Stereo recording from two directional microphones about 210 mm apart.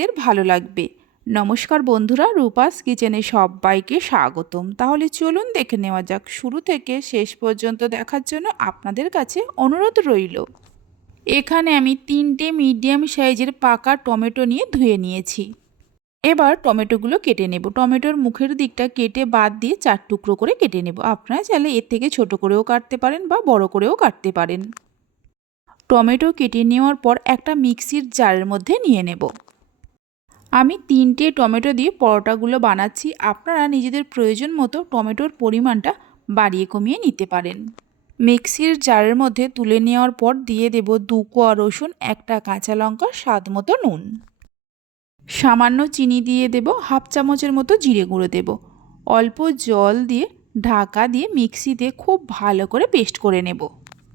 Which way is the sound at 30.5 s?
35° right (ahead or behind).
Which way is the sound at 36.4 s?
35° right (ahead or behind).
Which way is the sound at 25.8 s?
40° right (ahead or behind).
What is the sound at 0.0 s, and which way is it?
Speech, 40° right (ahead or behind).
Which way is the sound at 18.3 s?
35° right (ahead or behind).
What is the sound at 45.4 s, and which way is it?
Speech, 40° right (ahead or behind).